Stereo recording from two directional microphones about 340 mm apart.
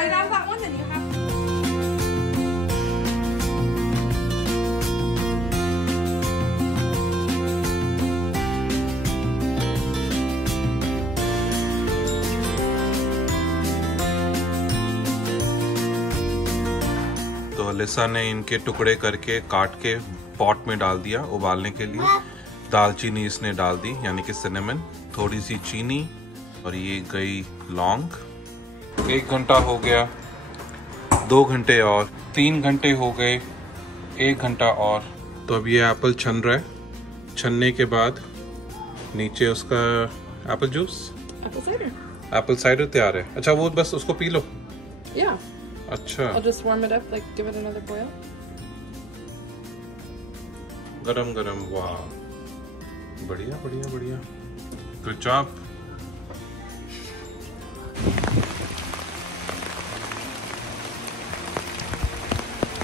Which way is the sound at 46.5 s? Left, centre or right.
Centre.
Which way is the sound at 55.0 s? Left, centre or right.
Centre.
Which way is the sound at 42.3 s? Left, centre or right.
Centre.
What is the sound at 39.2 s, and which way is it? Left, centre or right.
A man's voice, centre.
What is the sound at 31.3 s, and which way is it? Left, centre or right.
A man's voice, centre.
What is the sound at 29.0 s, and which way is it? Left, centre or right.
A man's voice, centre.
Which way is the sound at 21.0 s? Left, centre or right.
Centre.